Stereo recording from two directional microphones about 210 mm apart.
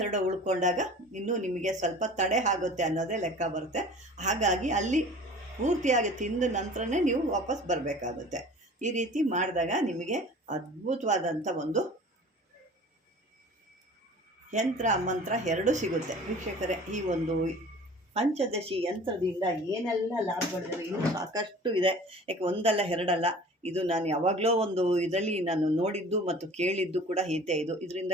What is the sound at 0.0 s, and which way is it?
Speech, 35° right (ahead or behind).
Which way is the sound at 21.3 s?
20° right (ahead or behind).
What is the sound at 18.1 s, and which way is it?
Speech, 30° right (ahead or behind).